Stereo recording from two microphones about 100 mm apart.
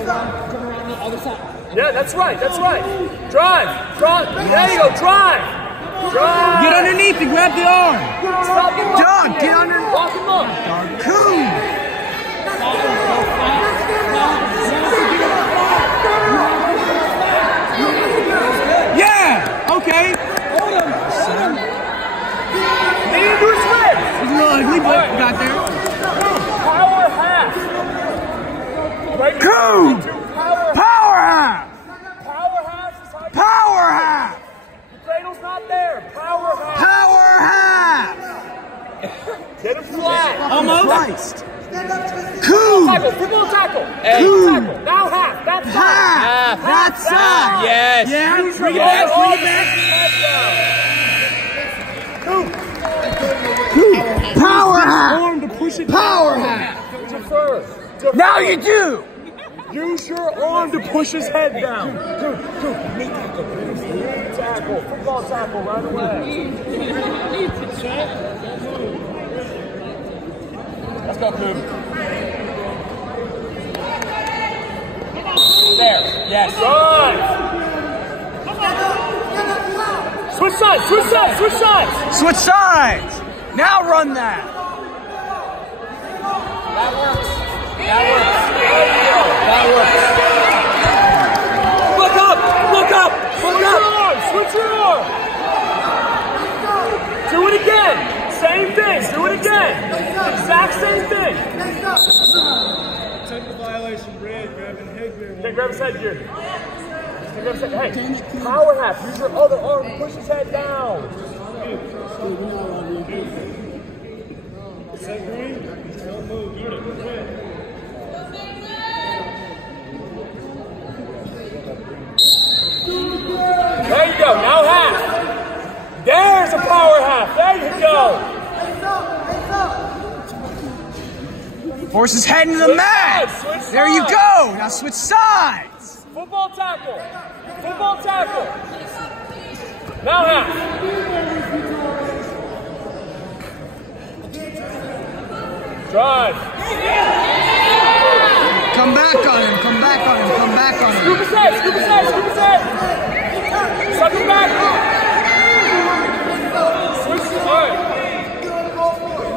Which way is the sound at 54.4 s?
15° left (ahead or behind).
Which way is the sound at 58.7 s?
15° right (ahead or behind).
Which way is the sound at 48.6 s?
Centre (ahead or behind).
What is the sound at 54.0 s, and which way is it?
Music, centre (ahead or behind).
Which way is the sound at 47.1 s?
Centre (ahead or behind).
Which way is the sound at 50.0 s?
20° right (ahead or behind).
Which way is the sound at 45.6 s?
40° left (ahead or behind).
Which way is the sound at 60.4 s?
25° right (ahead or behind).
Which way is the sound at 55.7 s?
45° left (ahead or behind).